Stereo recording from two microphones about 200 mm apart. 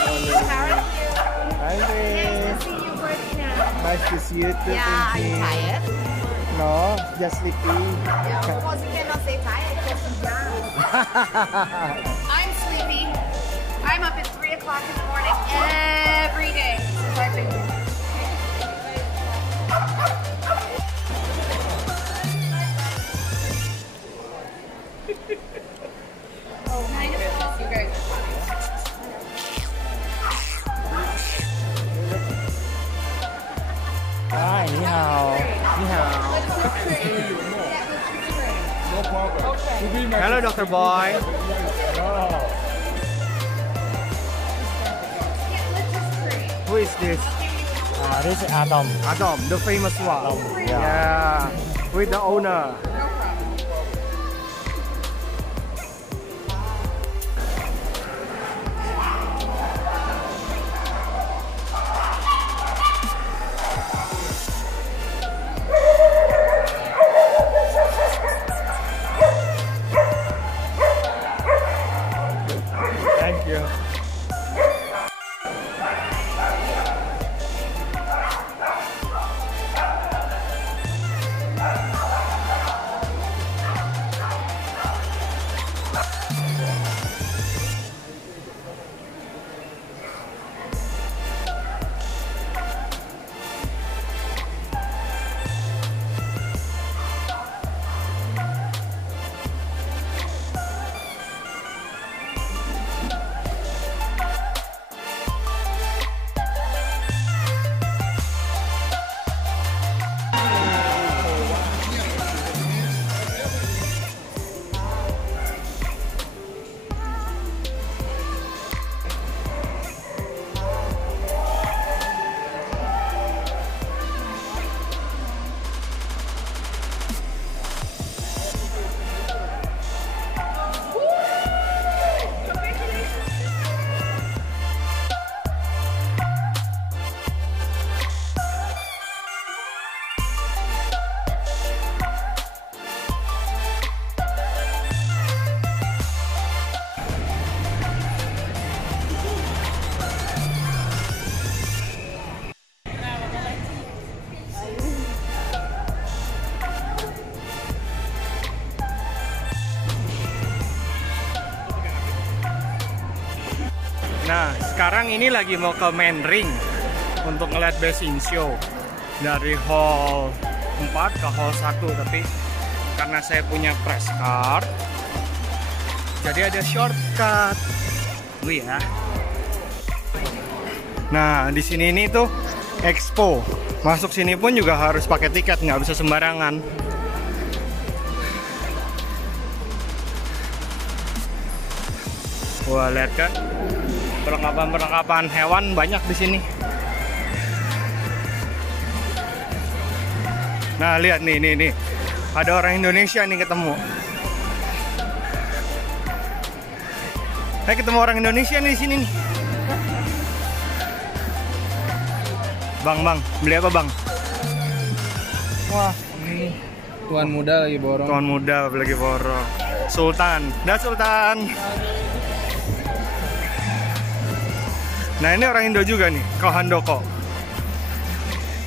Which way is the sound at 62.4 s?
Centre (ahead or behind).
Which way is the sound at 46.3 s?
Centre (ahead or behind).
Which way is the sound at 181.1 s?
5° right (ahead or behind).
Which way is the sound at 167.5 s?
5° left (ahead or behind).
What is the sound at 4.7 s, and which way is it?
Music, 5° right (ahead or behind).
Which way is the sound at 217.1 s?
55° right (ahead or behind).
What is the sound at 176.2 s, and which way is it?
Speech, centre (ahead or behind).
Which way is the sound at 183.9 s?
10° right (ahead or behind).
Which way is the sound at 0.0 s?
Centre (ahead or behind).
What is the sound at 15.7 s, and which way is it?
Music, centre (ahead or behind).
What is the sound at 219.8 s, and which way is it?
Speech, 10° right (ahead or behind).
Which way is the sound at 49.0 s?
Centre (ahead or behind).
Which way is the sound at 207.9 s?
10° right (ahead or behind).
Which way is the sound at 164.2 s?
Centre (ahead or behind).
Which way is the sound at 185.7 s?
5° right (ahead or behind).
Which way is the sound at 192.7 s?
Centre (ahead or behind).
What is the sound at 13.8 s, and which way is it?
Music, 5° left (ahead or behind).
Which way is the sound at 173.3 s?
15° left (ahead or behind).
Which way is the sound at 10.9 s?
20° right (ahead or behind).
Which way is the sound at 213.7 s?
Centre (ahead or behind).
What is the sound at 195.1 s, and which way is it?
Speech, 20° right (ahead or behind).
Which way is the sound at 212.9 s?
Centre (ahead or behind).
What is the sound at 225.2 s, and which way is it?
Speech, 5° right (ahead or behind).